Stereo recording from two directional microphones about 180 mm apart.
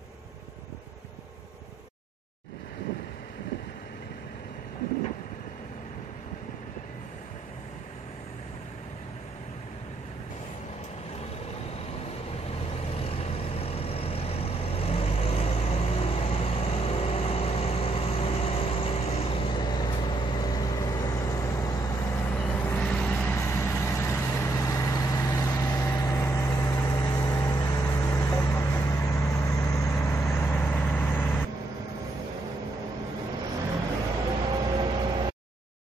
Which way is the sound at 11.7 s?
35° left (ahead or behind).